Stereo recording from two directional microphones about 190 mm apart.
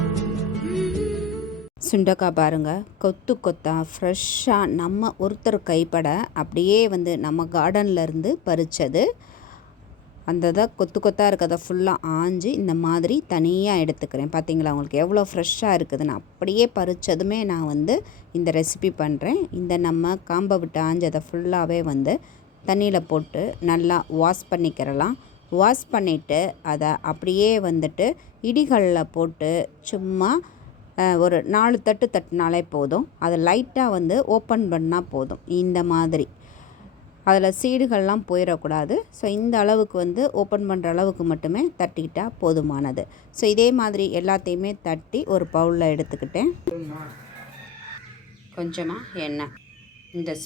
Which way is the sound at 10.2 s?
50° left (ahead or behind).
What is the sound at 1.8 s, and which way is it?
A woman's voice, 45° left (ahead or behind).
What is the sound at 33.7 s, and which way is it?
A woman's voice, 45° left (ahead or behind).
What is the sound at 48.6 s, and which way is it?
Speech, 5° left (ahead or behind).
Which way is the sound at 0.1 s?
Centre (ahead or behind).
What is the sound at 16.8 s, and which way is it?
Speech, 45° left (ahead or behind).